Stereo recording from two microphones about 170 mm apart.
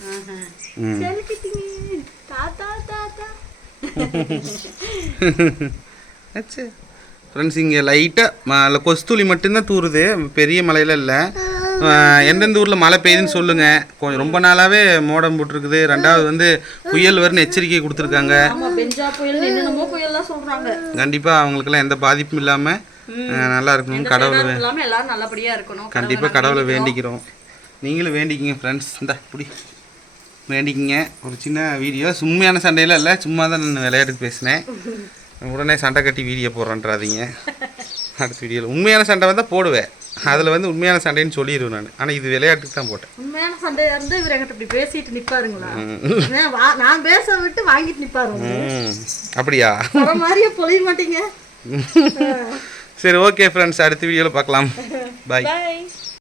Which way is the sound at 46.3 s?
15° left (ahead or behind).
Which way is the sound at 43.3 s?
15° left (ahead or behind).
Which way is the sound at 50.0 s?
20° left (ahead or behind).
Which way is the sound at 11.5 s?
15° left (ahead or behind).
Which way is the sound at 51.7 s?
5° left (ahead or behind).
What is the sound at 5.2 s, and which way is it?
Speech, 5° right (ahead or behind).